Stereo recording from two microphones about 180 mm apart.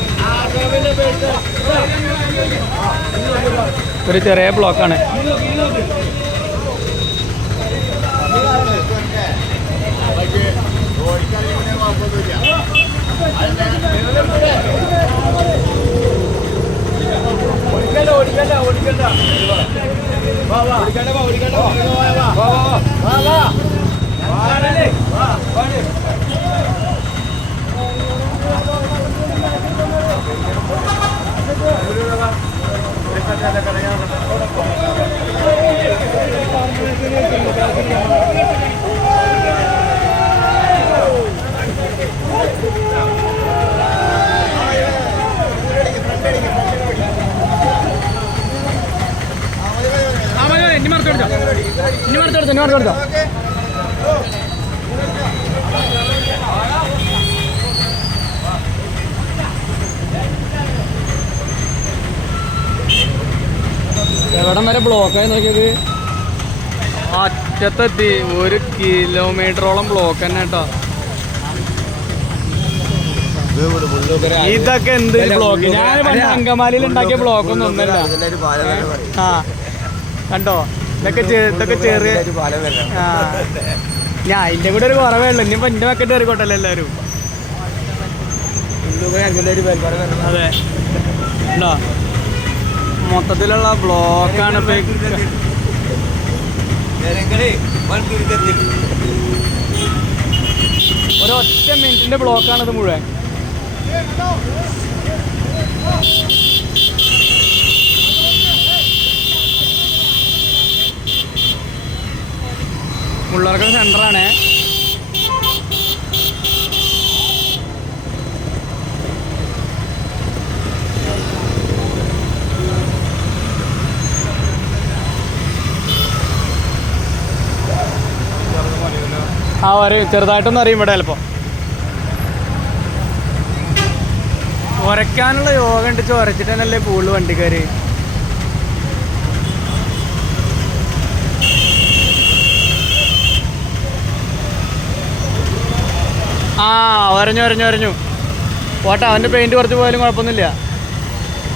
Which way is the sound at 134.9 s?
10° left (ahead or behind).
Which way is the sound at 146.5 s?
15° left (ahead or behind).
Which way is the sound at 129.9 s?
25° right (ahead or behind).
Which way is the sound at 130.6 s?
10° right (ahead or behind).